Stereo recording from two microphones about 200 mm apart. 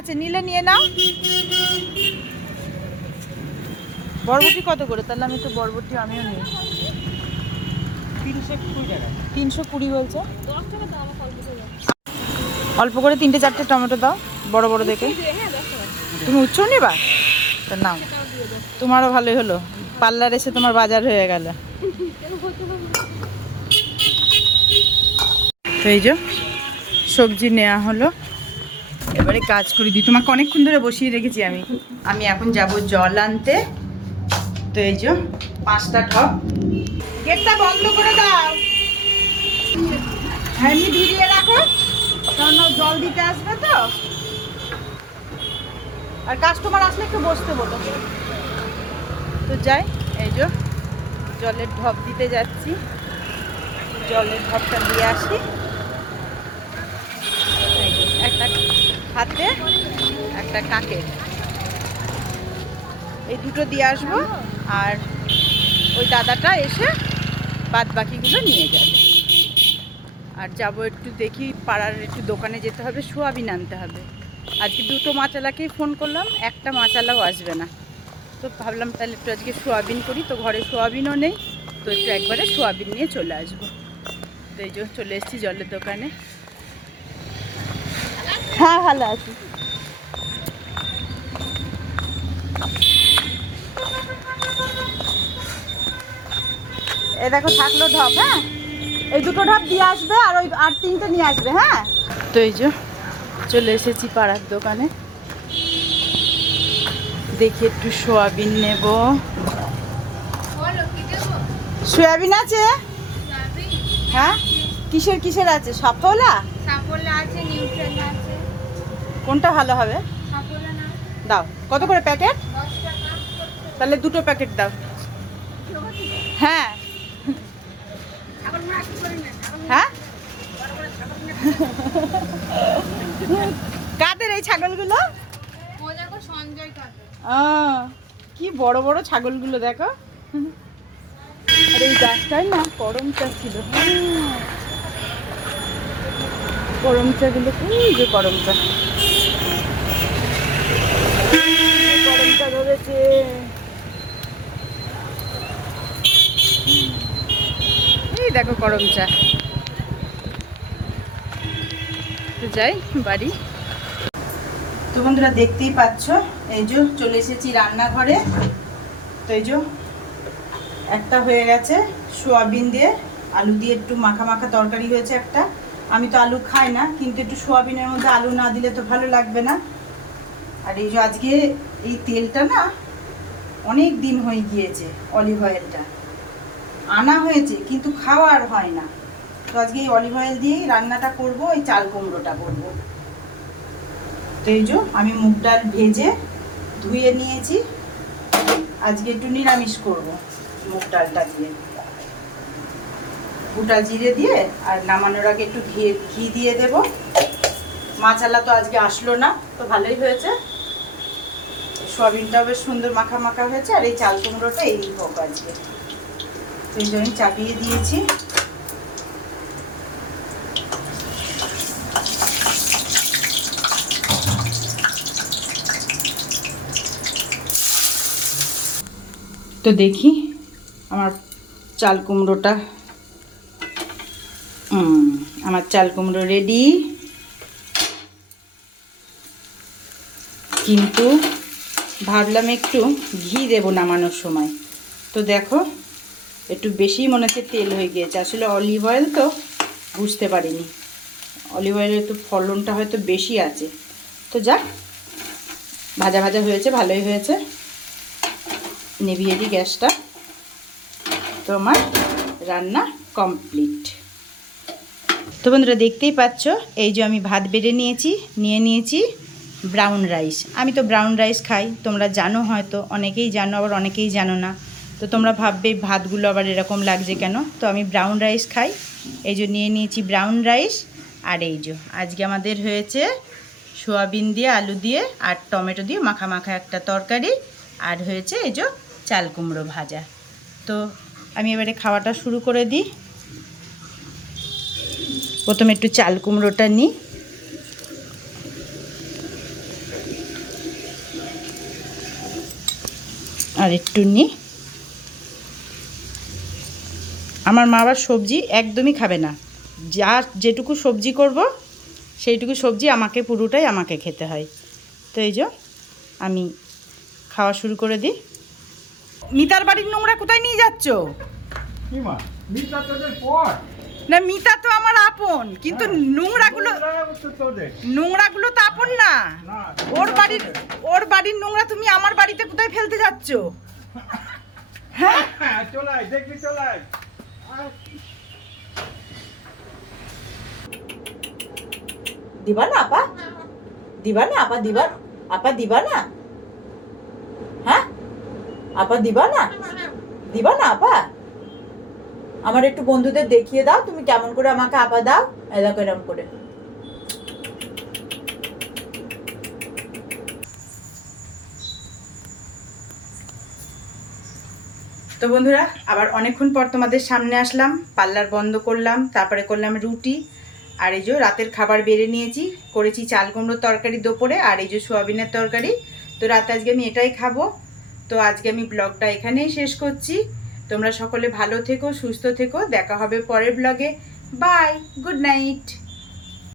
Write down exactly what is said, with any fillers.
আচ্ছা নিলে নিয়ে নাও। বরবটি কত করে? তাহলে আমি তো বরবটি আমিও নিই। তিনশো কুড়ি টাকা। তিনশো কুড়ি বলছে। অল্প করে তিনটে চারটে টমেটো দাও, বড় বড় দেখে। তুমি উচ্ছেও নেবা? তা নাও, তোমারও ভালোই হলো, পার্লার এসে তোমার বাজার হয়ে গেল। তো এই যে সবজি নেওয়া হলো, এবারে কাজ করে দিই। তোমাকে অনেকক্ষণ ধরে বসিয়ে রেখেছি আমি। আমি এখন যাব জল আনতে। তো এই যে পাঁচটা ঠপ, গেটটা বন্ধ করে দাও। হ্যাঁ এমনি ভিজিয়ে রাখো, কারণ জল দিতে আসবে তো। আর কাস্টমার আসলে একটু বসতে বলো। তো যাই, এই যে জলের ঢপ দিতে যাচ্ছি, জলের ঢপটা দিয়ে আসি। একটা হাতে একটা কাকে, এই দুটো দিয়ে আসবো। আর ওই দাদাটা এসে বাদ বাকিগুলো নিয়ে যাবে। আর যাব একটু দেখি, পাড়ার একটু দোকানে যেতে হবে, সোয়াবিন আনতে হবে। আজকে দুটো মাছালাকেই ফোন করলাম, একটা মাছালাও আসবে না। তো ভাবলাম তাহলে একটু আজকে সোয়াবিন করি। তো ঘরে সোয়াবিনও নেই, তো একটু একবারে সোয়াবিন নিয়ে চলে আসবো। তো এই যে চলে এসেছি জলের দোকানে। হ্যাঁ ভালো আছি। এই দেখো থাকলো ঢপ। হ্যাঁ এই দুটো ঢপ দিয়ে আসবে, আর ওই আর তিনটে নিয়ে আসবে। হ্যাঁ তো এই যে চলে এসেছি পাড়ার দোকানে। দেখি একটু সোয়াবিন নেব। সোয়াবিন আছে? হ্যাঁ কিসের কিসের আছে? সাফওলা সাফওলা আছে, নিউট্রেন আছে। কোনটা ভালো হবে? সাফওলা নাও। দাও। কত করে প্যাকেট? দশ টাকা। তাহলে দুটো প্যাকেট দাও। হ্যাঁ হ্যাঁ কাদের এই ছাগলগুলো? কি বড় বড় ছাগলগুলো দেখো। আর এই গাছটাই না করম চা ছিল। করম চা গুলো, এই যে করম চা, করম চা ধরেছে। এই দেখো করম চা। তো যাই বাড়ি। তো বন্ধুরা দেখতেই পাচ্ছ, এই যে চলে এসেছি রান্নাঘরে। তো এই যে একটা হয়ে গেছে সোয়াবিন দিয়ে আলু দিয়ে একটু মাখা মাখা তরকারি হয়েছে একটা। আমি তো আলু খাই না, কিন্তু একটু সোয়াবিনের মধ্যে আলু না দিলে তো ভালো লাগবে না। আর এই যে আজকে এই তেলটা না অনেক দিন হয়ে গিয়েছে, অলিভ অয়েলটা আনা হয়েছে কিন্তু খাওয়ার হয় না। তো আজকে এই অলিভ অয়েল দিয়েই রান্নাটা করবো, এই চাল কুমড়োটা করবো। তো এই যে আমি মুগ ডাল ভেজে ধুয়ে নিয়েছি, আজকে একটু নিরামিষ করব মুগ ডালটা দিয়ে, গোটা জিরে দিয়ে, আর নামানোর আগে একটু ঘি ঘি দিয়ে দেব। মাছালা তো আজকে আসলো না, তো ভালোই হয়েছে, সয়াবিনটাও বেশ সুন্দর মাখা মাখা হয়েছে, আর এই চাল কুমড়োটা এই হোক আজকে। এই জন্য চাপিয়ে দিয়েছি। তো দেখি আমার চাল কুমড়োটা, আমার চাল কুমড়ো রেডি, কিন্তু ভাবলাম একটু ঘি দেব নামানোর সময়। তো দেখো একটু বেশি মনে হচ্ছে তেল হয়ে গিয়েছে, আসলে অলিভ অয়েল তো বুঝতে পারিনি, অলিভ অয়েলের তো ফলনটা হয়তো বেশি আছে। তো যাক, ভাজা ভাজা হয়েছে, ভালোই হয়েছে। নেভিয়ে দিই গ্যাসটা। তো আমার রান্না কমপ্লিট। তো বন্ধুরা দেখতেই পাচ্ছ, এই যে আমি ভাত বেড়ে নিয়েছি, নিয়ে নিয়েছি ব্রাউন রাইস। আমি তো ব্রাউন রাইস খাই, তোমরা জানো হয়তো, অনেকেই জানো, আবার অনেকেই জানো না। তো তোমরা ভাববে ভাতগুলো আবার এরকম লাগছে কেন। তো আমি ব্রাউন রাইস খাই, এই যে নিয়ে নিয়েছি ব্রাউন রাইস। আর এই যে আজকে আমাদের হয়েছে সোয়াবিন দিয়ে, আলু দিয়ে আর টমেটো দিয়ে মাখা মাখা একটা তরকারি, আর হয়েছে এই যে চাল কুমড়ো ভাজা। তো আমি এবারে খাওয়াটা শুরু করে দিই। প্রথমে একটু চাল কুমড়োটা নিই। আর একটু নিই। আমার মা আবার সবজি একদমই খাবে না, যা যেটুকু সবজি করব সেইটুকু সবজি আমাকে পুরোটাই আমাকে খেতে হয়। তো এই যে আমি খাওয়া শুরু করে দিই। মিতার বাড়ির নোংরা কোথায় নিয়ে যাচ্ছ? না, মিতা তো আমার আপন, কিন্তু নোংরাগুলো নোংরাগুলো তো আপন না। ওর বাড়ির ওর বাড়ির নোংরা তুমি আমার বাড়িতে কোথায় ফেলতে যাচ্ছ? হ্যাঁ, চলাই দেখবি, চলাই। দিবা না আপা? দিবা না আপা? দিবা আপা? দিবা না? হ্যাঁ আপা দিবা না? দিবা না আপা? আমার একটু বন্ধুদের দেখিয়ে দাও তুমি কেমন করে আমাকে আপা দাও, এরকম এরকম করে। তো বন্ধুরা আবার অনেকক্ষণ পর তোমাদের সামনে আসলাম, পার্লার বন্ধ করলাম, তারপরে করলাম রুটি। আর এই যে রাতের খাবার বেড়ে নিয়েছি, করেছি চাল কুমড়োর তরকারি দুপুরে, আর এই যে সোয়াবিনের তরকারি। তো রাতে আজকে আমি এটাই খাবো। তো আজকে আমি ব্লগটা এখানেই শেষ করছি। তোমরা সকলে ভালো থেকো, সুস্থ থেকো, দেখা হবে পরের ব্লগে। By, good night.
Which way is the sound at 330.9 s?
Centre (ahead or behind).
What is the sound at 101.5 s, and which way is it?
Speech, 15° right (ahead or behind).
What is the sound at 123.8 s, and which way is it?
A woman's voice, 10° left (ahead or behind).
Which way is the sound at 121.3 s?
10° left (ahead or behind).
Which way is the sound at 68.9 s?
15° left (ahead or behind).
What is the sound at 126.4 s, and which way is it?
A woman's voice, centre (ahead or behind).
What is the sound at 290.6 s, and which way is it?
Speech, centre (ahead or behind).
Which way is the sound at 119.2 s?
10° left (ahead or behind).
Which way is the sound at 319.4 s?
10° left (ahead or behind).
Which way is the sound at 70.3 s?
Centre (ahead or behind).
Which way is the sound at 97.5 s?
5° right (ahead or behind).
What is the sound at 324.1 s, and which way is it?
A woman's voice, 5° left (ahead or behind).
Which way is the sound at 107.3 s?
10° right (ahead or behind).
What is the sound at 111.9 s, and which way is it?
A child's voice, 15° left (ahead or behind).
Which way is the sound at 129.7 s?
5° right (ahead or behind).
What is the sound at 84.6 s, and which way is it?
Speech, centre (ahead or behind).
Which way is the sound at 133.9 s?
5° left (ahead or behind).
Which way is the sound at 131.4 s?
15° right (ahead or behind).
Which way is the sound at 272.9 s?
5° left (ahead or behind).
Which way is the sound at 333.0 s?
5° left (ahead or behind).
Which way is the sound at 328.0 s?
5° left (ahead or behind).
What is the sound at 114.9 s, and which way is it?
A woman's voice, 15° left (ahead or behind).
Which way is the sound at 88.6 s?
10° left (ahead or behind).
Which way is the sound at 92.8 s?
30° left (ahead or behind).